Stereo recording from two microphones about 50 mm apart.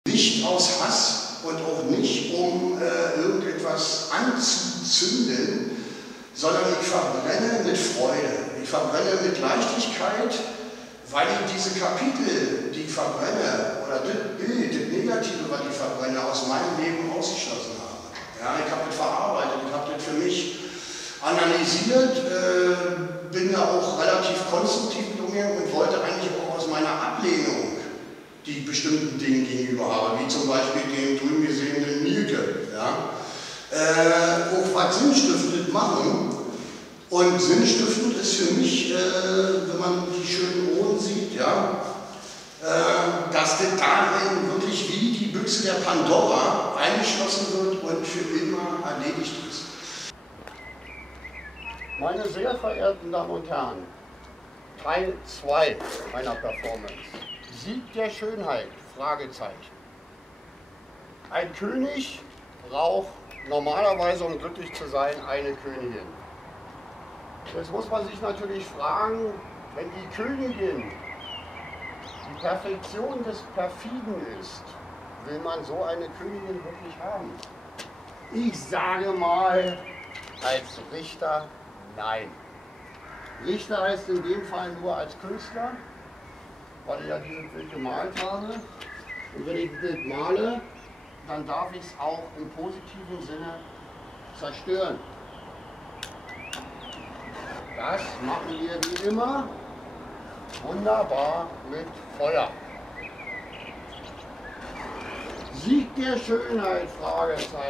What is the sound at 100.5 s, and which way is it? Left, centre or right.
Speech, centre.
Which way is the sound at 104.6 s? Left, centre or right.
Centre.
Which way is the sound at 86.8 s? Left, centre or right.
Centre.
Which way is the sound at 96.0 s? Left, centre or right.
Centre.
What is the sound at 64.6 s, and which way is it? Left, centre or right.
Speech, centre.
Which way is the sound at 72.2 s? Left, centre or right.
Centre.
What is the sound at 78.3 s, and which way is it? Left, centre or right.
Speech, centre.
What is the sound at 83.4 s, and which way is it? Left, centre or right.
Speech, centre.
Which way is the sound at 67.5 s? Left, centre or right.
Centre.